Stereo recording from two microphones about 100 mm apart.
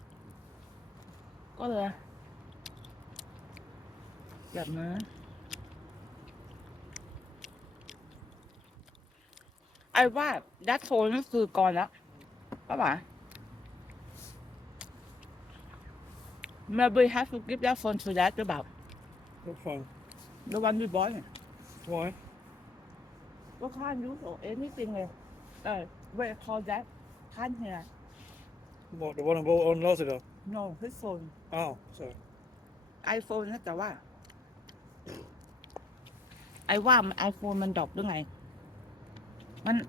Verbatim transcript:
có đượcแบบนะ ไอ้ว่าดัชโชนนั่นคือก่อนแล้วป่ะป่ะ maybe have to give that phone to that หรือเปล่า What phone? The one we bought. Why? We can't use or anything เลยเออ wait call that can't hear. What the one I bought on last ago? No, his phone. Oh, sorry. iPhone นะแต่ว่าไอ้ว่า iPhone มันดรอปหรือไงมัน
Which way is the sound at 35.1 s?
30° right (ahead or behind).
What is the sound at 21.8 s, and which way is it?
Speech, 25° right (ahead or behind).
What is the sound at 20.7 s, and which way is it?
Speech, 60° right (ahead or behind).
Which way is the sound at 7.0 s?
5° right (ahead or behind).